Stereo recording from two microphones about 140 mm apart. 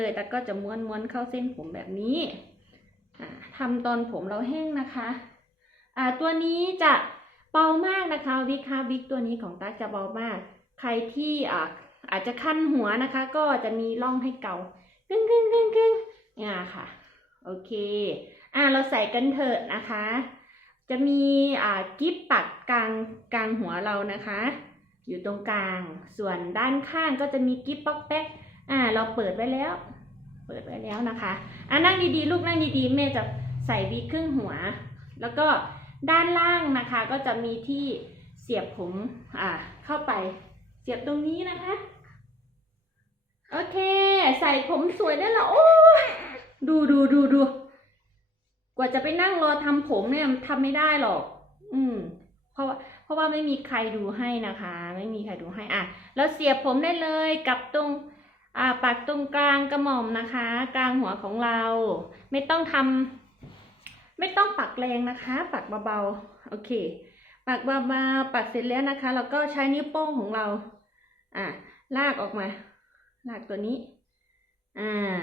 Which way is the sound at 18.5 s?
15° right (ahead or behind).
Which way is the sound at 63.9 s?
15° right (ahead or behind).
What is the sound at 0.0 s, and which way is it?
A woman's voice, 10° right (ahead or behind).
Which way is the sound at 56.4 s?
10° right (ahead or behind).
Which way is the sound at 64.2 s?
15° right (ahead or behind).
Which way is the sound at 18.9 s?
15° right (ahead or behind).